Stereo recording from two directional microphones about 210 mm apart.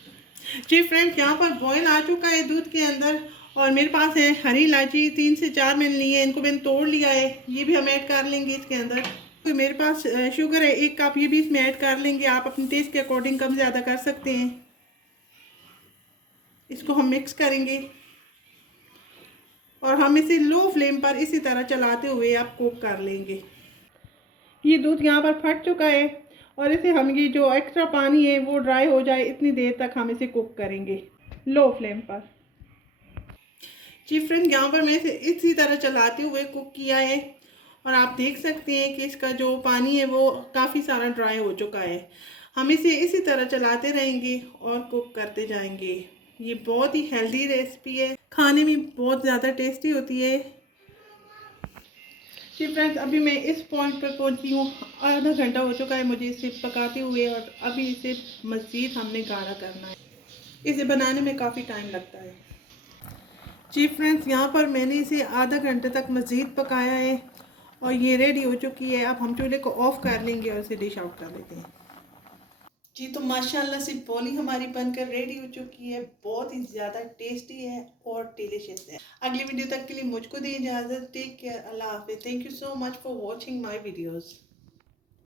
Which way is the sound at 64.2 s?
65° left (ahead or behind).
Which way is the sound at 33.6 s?
65° left (ahead or behind).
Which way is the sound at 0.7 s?
70° left (ahead or behind).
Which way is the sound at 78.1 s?
45° left (ahead or behind).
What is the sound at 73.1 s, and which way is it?
A woman's voice, 50° left (ahead or behind).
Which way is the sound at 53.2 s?
60° left (ahead or behind).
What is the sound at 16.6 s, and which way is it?
A woman's voice, 70° left (ahead or behind).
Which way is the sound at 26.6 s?
60° left (ahead or behind).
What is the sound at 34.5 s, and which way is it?
A woman's voice, 65° left (ahead or behind).